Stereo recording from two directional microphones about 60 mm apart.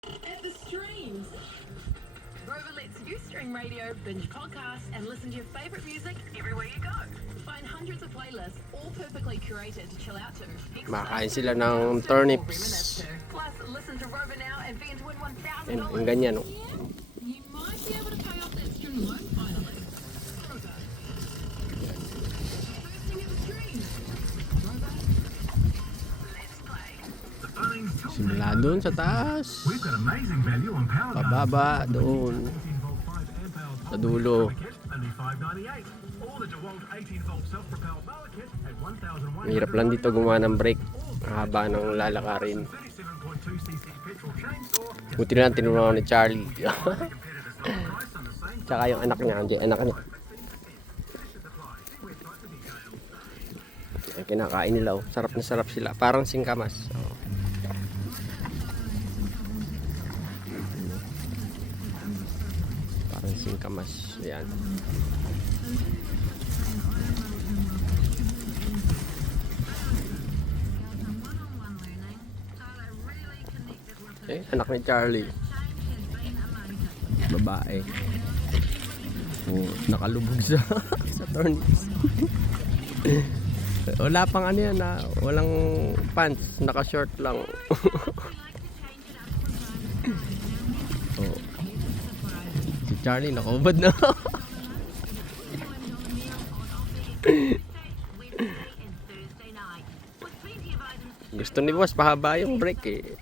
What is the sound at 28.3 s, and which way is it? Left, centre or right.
Speech, centre.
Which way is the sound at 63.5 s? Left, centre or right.
Centre.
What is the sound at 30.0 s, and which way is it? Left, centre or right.
Speech, right.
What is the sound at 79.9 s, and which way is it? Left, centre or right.
Speech, left.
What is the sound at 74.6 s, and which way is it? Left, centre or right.
Speech, left.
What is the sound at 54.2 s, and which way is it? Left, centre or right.
Speech, right.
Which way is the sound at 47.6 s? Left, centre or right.
Centre.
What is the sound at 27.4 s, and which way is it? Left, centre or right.
Vehicle, centre.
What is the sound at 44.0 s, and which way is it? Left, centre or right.
Speech, centre.